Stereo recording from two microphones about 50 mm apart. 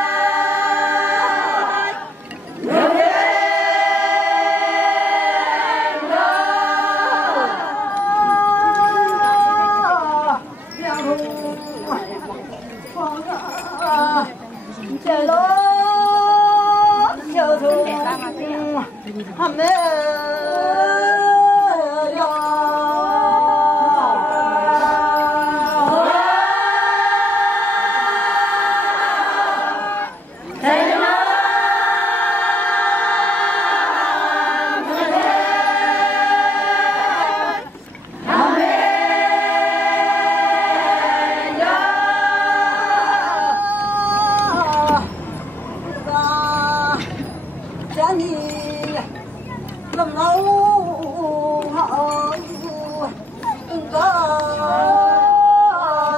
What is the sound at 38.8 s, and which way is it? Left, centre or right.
Choir, left.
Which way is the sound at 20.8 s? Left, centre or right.
Left.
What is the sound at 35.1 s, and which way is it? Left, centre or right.
Choir, left.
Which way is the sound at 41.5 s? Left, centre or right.
Left.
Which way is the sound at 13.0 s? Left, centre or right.
Left.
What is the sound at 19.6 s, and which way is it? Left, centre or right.
Speech, left.